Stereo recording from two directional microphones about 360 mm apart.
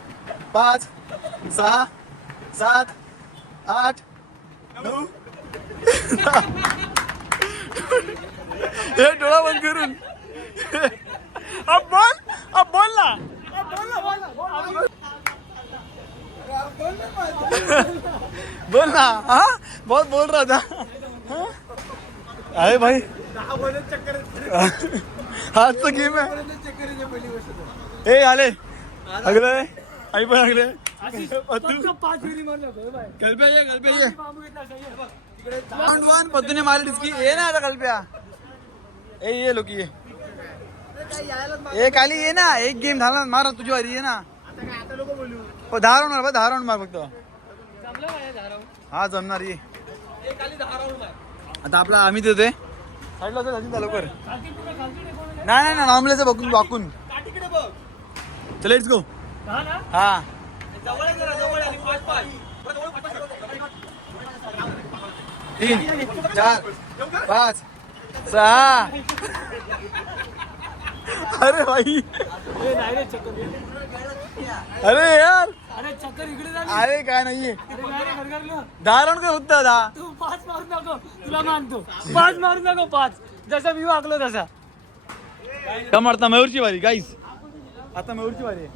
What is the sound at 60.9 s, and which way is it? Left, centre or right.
A man's voice, centre.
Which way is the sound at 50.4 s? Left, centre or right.
Left.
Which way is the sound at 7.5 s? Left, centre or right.
Centre.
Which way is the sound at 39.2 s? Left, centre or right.
Centre.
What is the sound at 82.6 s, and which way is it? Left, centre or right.
A man's voice, centre.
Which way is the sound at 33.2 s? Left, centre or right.
Centre.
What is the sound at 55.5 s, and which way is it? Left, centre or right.
A man's voice, centre.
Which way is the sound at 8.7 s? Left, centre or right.
Centre.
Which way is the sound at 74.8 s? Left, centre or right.
Centre.